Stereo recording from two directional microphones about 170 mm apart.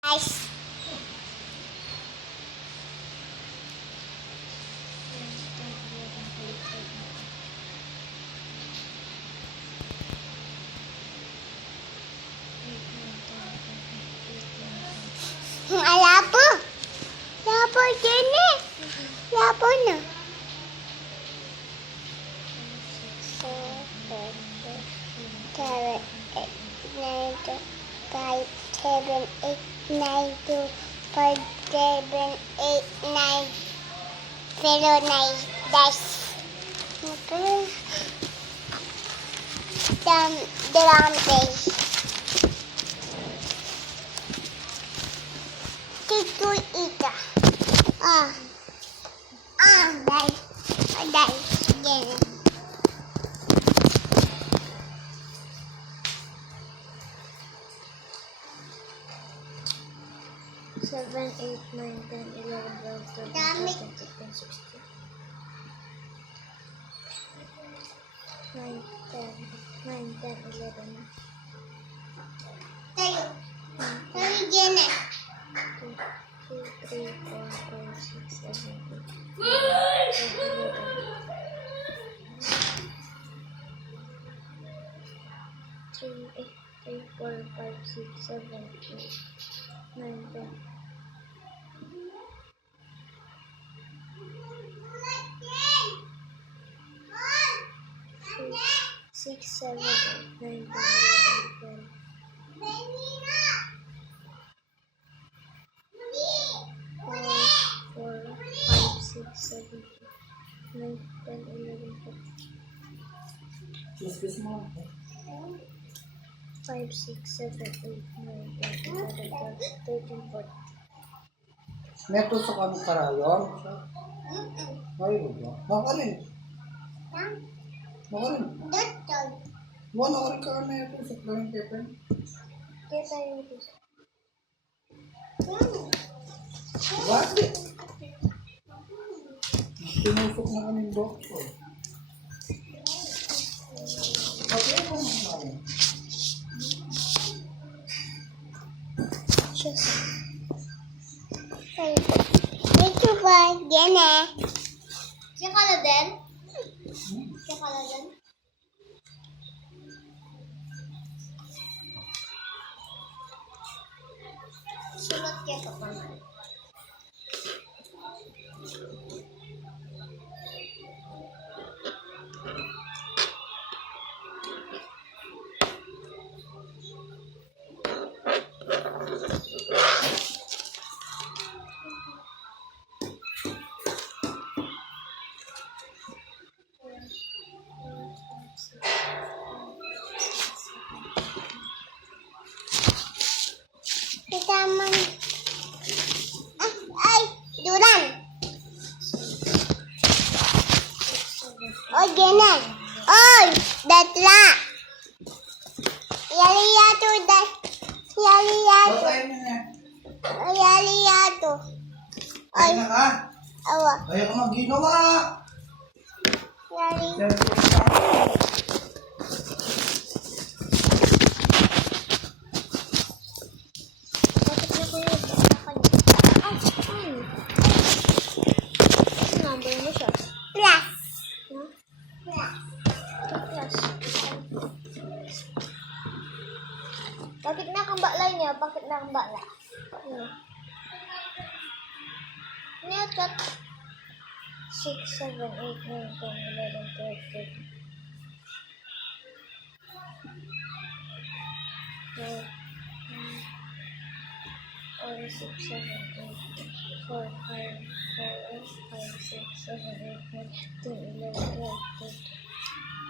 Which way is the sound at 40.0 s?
Centre (ahead or behind).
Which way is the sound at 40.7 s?
10° right (ahead or behind).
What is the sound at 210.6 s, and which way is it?
Child singing, 30° right (ahead or behind).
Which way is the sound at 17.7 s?
Centre (ahead or behind).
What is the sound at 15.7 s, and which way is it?
Babbling, 5° left (ahead or behind).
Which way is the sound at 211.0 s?
20° right (ahead or behind).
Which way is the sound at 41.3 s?
Centre (ahead or behind).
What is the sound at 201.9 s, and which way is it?
A child's voice, 15° right (ahead or behind).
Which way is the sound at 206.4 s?
20° right (ahead or behind).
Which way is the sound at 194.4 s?
15° right (ahead or behind).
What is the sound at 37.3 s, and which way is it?
Child singing, centre (ahead or behind).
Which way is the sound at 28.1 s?
5° right (ahead or behind).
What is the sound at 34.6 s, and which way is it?
Child singing, centre (ahead or behind).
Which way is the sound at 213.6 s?
5° right (ahead or behind).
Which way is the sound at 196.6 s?
15° right (ahead or behind).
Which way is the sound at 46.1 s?
Centre (ahead or behind).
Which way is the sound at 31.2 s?
5° right (ahead or behind).